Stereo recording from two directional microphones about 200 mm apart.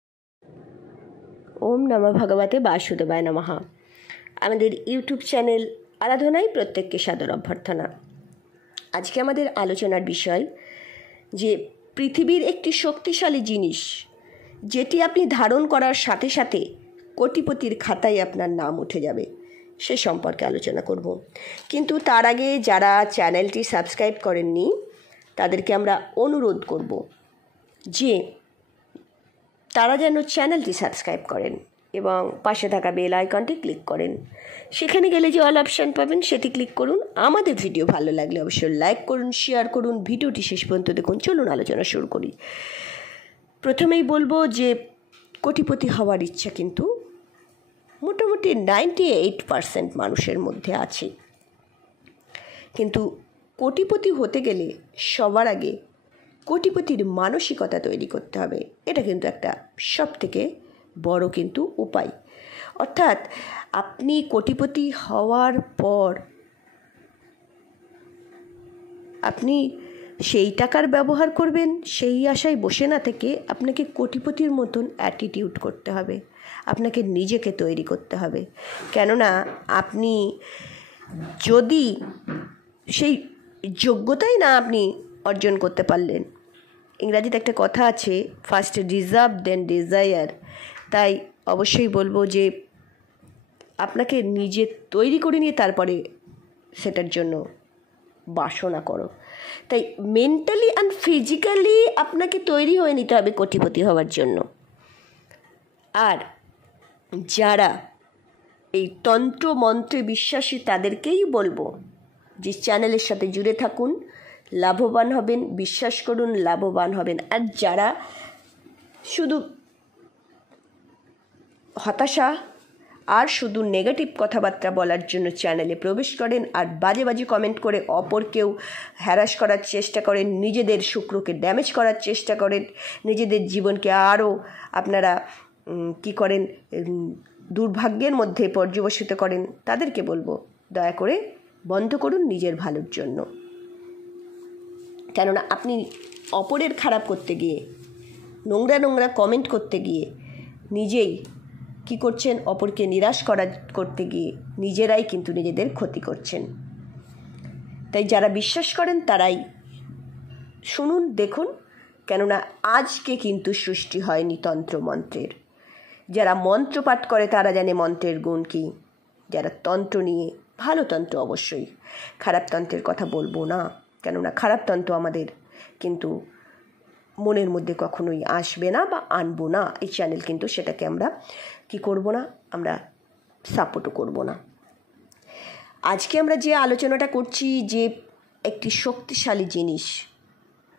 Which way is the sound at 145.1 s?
20° left (ahead or behind).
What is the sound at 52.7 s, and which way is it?
A woman's voice, 30° left (ahead or behind).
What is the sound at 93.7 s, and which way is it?
Speech, 25° left (ahead or behind).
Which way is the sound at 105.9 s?
35° left (ahead or behind).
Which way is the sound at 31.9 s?
Centre (ahead or behind).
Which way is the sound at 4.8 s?
10° left (ahead or behind).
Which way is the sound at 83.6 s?
35° left (ahead or behind).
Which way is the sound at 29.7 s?
25° left (ahead or behind).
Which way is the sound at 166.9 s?
15° left (ahead or behind).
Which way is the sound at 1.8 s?
30° left (ahead or behind).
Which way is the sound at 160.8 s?
10° left (ahead or behind).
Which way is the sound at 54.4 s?
15° left (ahead or behind).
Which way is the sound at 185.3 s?
20° left (ahead or behind).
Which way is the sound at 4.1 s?
25° left (ahead or behind).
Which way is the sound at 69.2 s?
30° left (ahead or behind).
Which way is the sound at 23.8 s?
15° left (ahead or behind).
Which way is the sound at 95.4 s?
25° left (ahead or behind).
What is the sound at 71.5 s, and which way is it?
Speech, 30° left (ahead or behind).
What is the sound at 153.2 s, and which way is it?
A woman's voice, centre (ahead or behind).